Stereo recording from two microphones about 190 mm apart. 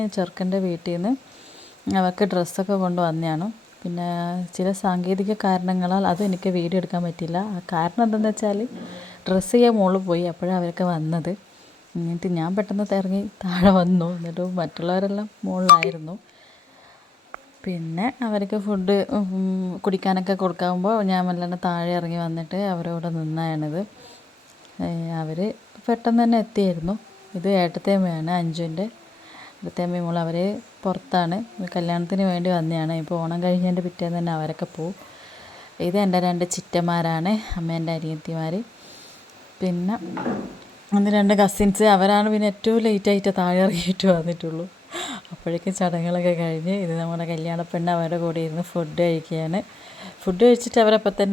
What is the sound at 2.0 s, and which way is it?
Speech, 20° right (ahead or behind).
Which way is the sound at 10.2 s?
20° right (ahead or behind).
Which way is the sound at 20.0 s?
20° right (ahead or behind).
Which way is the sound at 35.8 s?
5° left (ahead or behind).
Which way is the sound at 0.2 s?
20° right (ahead or behind).